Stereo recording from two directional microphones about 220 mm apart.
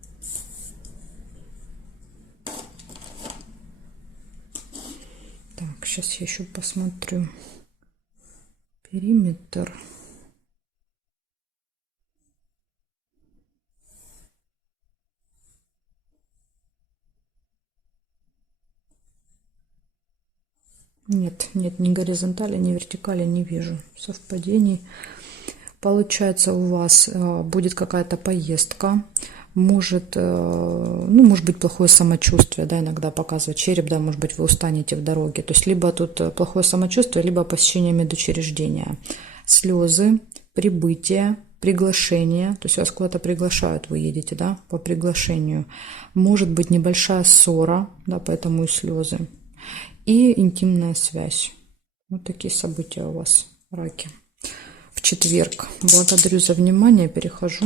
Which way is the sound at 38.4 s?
35° right (ahead or behind).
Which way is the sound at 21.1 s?
35° right (ahead or behind).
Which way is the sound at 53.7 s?
40° right (ahead or behind).